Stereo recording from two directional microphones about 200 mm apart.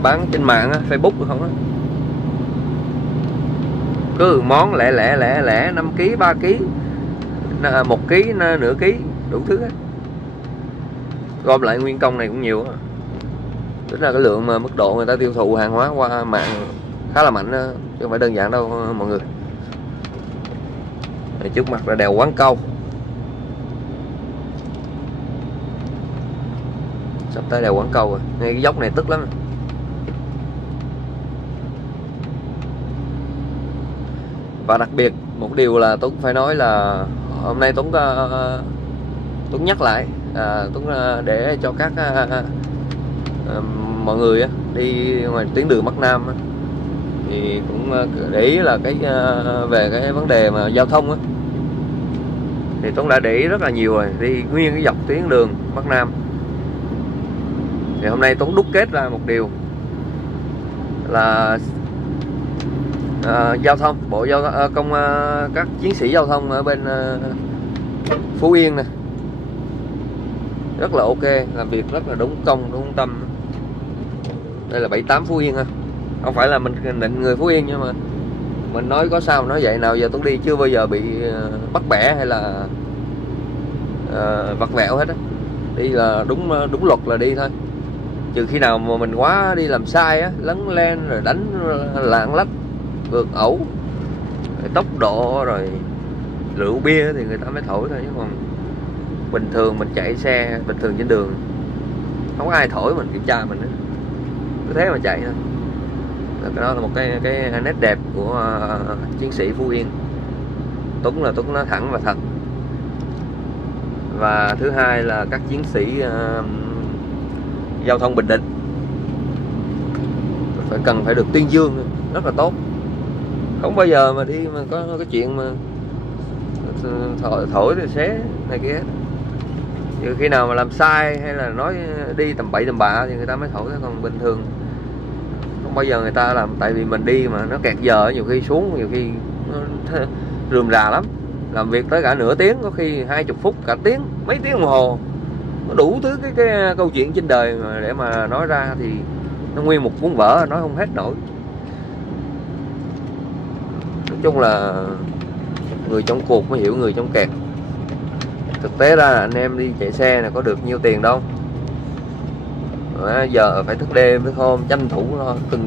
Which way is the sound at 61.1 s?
10° right (ahead or behind).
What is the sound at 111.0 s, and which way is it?
Speech, 20° right (ahead or behind).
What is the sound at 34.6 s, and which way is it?
Speech, 15° left (ahead or behind).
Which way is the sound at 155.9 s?
20° left (ahead or behind).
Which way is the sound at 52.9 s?
Centre (ahead or behind).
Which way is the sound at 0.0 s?
15° left (ahead or behind).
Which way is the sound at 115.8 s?
15° left (ahead or behind).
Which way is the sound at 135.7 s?
15° right (ahead or behind).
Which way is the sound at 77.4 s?
20° left (ahead or behind).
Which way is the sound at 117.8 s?
Centre (ahead or behind).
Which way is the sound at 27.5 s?
20° left (ahead or behind).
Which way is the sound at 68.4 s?
15° left (ahead or behind).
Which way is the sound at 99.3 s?
15° right (ahead or behind).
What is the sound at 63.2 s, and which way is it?
Speech, 10° right (ahead or behind).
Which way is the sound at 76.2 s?
10° left (ahead or behind).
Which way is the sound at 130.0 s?
5° left (ahead or behind).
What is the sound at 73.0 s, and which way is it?
Speech, 5° left (ahead or behind).